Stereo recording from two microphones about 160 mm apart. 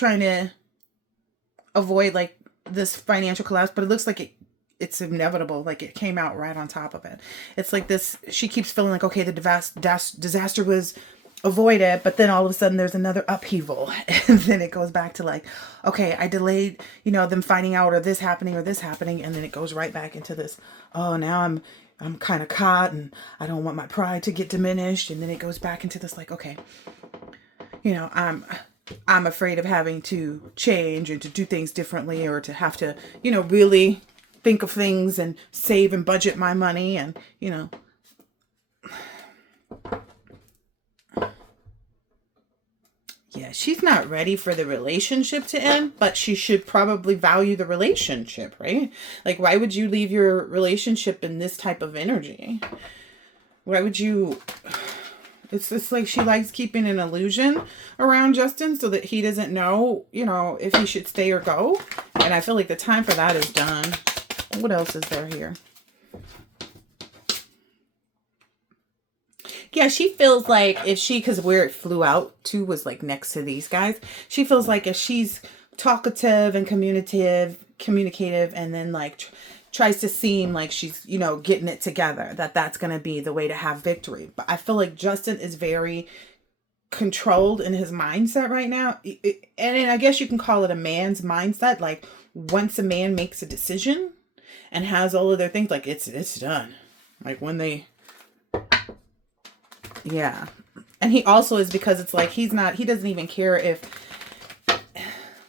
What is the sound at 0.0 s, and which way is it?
Speech, 90° right.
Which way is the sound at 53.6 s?
55° right (ahead or behind).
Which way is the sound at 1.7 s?
90° right.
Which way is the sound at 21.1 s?
30° left (ahead or behind).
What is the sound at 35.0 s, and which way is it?
Speech, 30° right (ahead or behind).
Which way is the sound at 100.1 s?
20° right (ahead or behind).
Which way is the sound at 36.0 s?
70° right (ahead or behind).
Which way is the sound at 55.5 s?
60° right (ahead or behind).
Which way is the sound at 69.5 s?
45° right (ahead or behind).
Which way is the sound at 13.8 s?
60° right (ahead or behind).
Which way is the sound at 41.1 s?
90° right.